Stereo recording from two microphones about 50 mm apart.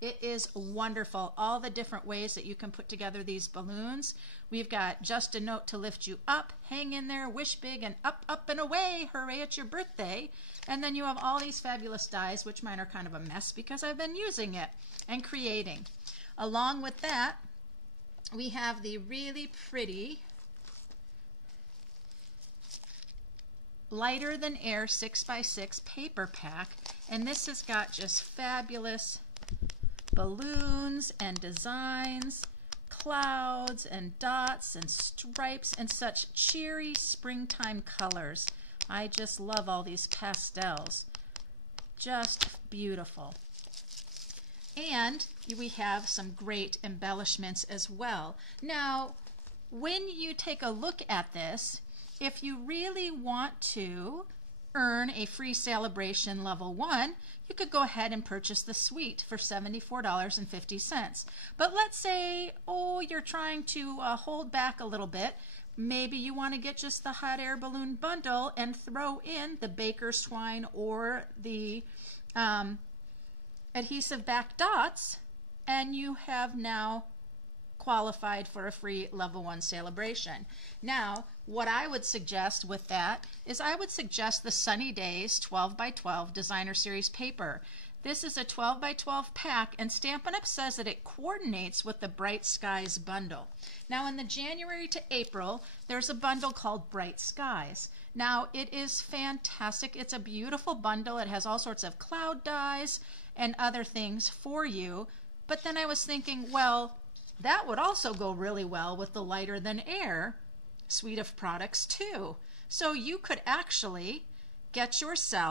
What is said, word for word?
It is wonderful. All the different ways that you can put together these balloons. We've got just a note to lift you up, hang in there, wish big, and up, up, and away. Hooray, it's your birthday. And then you have all these fabulous dies, which mine are kind of a mess because I've been using it and creating. Along with that, we have the really pretty Lighter Than Air six by six paper pack. And this has got just fabulous balloons and designs, clouds and dots and stripes and such cheery springtime colors. I just love all these pastels. Just beautiful. And we have some great embellishments as well. Now, when you take a look at this, if you really want to earn a free celebration level one, you could go ahead and purchase the suite for seventy-four dollars and fifty cents. But let's say, oh, you're trying to uh, hold back a little bit. Maybe you want to get just the hot air balloon bundle and throw in the baker's twine or the um, adhesive back dots, and you have now qualified for a free level one celebration. Now, what I would suggest with that is I would suggest the Sunny Days twelve by twelve Designer Series paper. This is a twelve by twelve pack, and Stampin' Up! Says that it coordinates with the Bright Skies bundle. Now, in the January to April, there's a bundle called Bright Skies. Now, it is fantastic. It's a beautiful bundle. It has all sorts of cloud dies and other things for you. But then I was thinking, well, that would also go really well with the Lighter Than Air suite of products too. So you could actually get yourself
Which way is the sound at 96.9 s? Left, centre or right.
Right.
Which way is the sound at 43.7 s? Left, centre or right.
Centre.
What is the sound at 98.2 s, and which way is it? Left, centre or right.
A woman's voice, right.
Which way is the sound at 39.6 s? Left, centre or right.
Right.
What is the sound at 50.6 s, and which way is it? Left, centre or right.
A woman's voice, right.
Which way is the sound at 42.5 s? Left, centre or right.
Right.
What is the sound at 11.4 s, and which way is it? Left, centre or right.
A woman's voice, right.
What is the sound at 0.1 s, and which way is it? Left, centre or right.
Speech, right.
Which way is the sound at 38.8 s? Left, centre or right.
Right.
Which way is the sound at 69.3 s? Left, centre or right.
Right.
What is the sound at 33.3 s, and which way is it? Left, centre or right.
Speech, right.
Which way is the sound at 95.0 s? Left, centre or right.
Centre.